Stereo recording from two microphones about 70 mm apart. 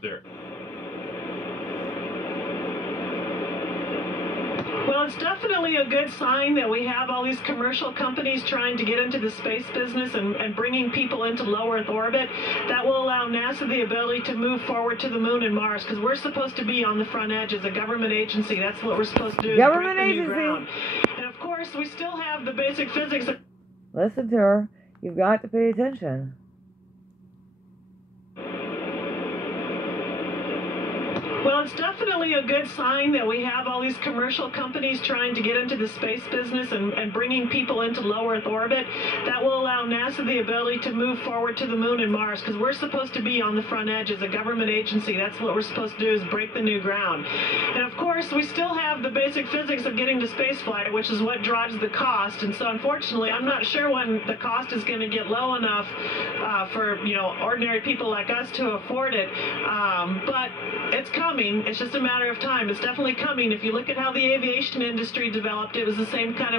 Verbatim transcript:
There. Well, it's definitely a good sign that we have all these commercial companies trying to get into the space business and, and bringing people into low Earth orbit. That will allow NASA the ability to move forward to the moon and Mars, because we're supposed to be on the front edge as a government agency. That's what we're supposed to do. Government agency. Ground. And of course, we still have the basic physics. Listen to her. You've got to pay attention. Well, it's definitely a good sign that we have all these commercial companies trying to get into the space business and, and bringing people into low Earth orbit. That will allow NASA the ability to move forward to the moon and Mars, because we're supposed to be on the front edge as a government agency. That's what we're supposed to do, is break the new ground. And of course, we still have the basic physics of getting to space flight, which is what drives the cost. And so unfortunately, I'm not sure when the cost is going to get low enough uh, for, you know, ordinary people like us to afford it. Um, but it's coming. It's just a matter of time. It's definitely coming. If you look at how the aviation industry developed, it was the same kind of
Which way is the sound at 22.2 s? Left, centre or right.
Left.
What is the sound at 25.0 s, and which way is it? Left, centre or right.
Speech, centre.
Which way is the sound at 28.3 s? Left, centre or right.
Left.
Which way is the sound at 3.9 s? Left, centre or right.
Left.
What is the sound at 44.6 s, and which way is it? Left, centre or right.
Speech, left.